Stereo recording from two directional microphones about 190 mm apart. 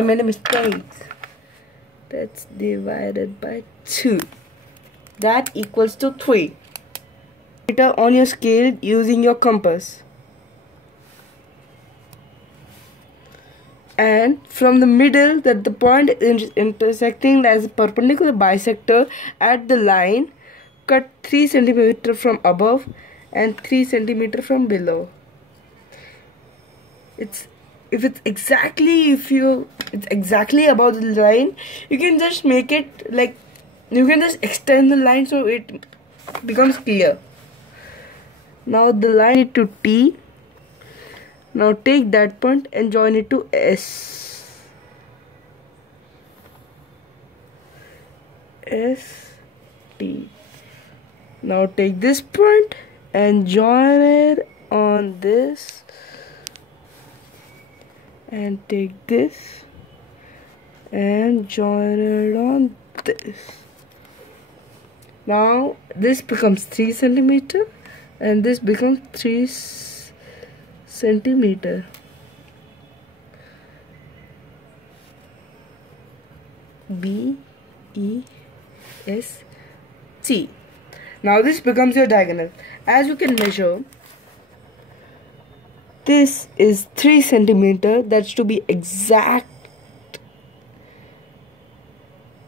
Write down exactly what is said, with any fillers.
I made a mistake. That's divided by two. That equals to three. Meter on your scale using your compass. And from the middle, that the point is intersecting as a perpendicular bisector at the line, cut three centimeters from above and three centimeters from below. It's if it's exactly if you it's exactly above the line, you can just make it like you can just extend the line so it becomes clear. Now the line it to T. Now take that point and join it to S. S T. Now take this point and join it on this. And take this and join it on this. Now this becomes three centimeters and this becomes three centimeters. B E S T. Now this becomes your diagonal. As you can measure, this is three centimeters. That's to be exact.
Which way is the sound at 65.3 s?
45° left (ahead or behind).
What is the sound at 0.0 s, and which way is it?
Speech, 40° left (ahead or behind).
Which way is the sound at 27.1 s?
55° left (ahead or behind).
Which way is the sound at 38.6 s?
45° left (ahead or behind).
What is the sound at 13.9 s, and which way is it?
A woman's voice, 50° left (ahead or behind).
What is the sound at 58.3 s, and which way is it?
Speech, 45° left (ahead or behind).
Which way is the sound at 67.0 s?
60° left (ahead or behind).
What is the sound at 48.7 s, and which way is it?
Speech, 50° left (ahead or behind).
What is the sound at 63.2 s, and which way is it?
Speech, 35° left (ahead or behind).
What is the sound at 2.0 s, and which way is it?
A woman's voice, 50° left (ahead or behind).